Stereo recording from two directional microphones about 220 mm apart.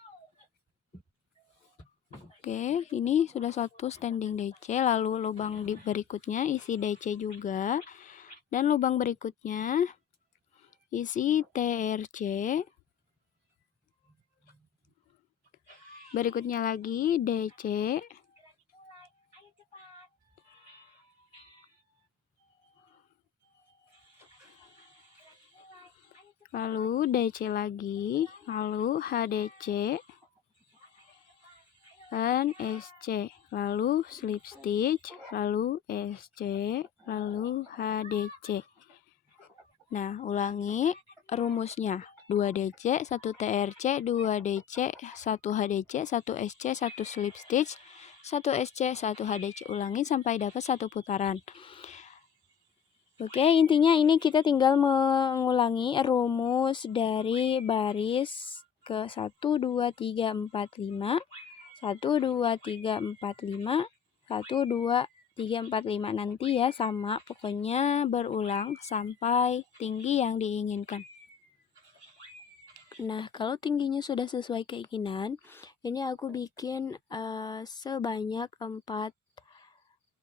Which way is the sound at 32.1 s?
40° left (ahead or behind).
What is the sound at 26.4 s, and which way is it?
Speech, 40° left (ahead or behind).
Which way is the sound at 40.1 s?
35° left (ahead or behind).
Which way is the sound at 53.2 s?
25° left (ahead or behind).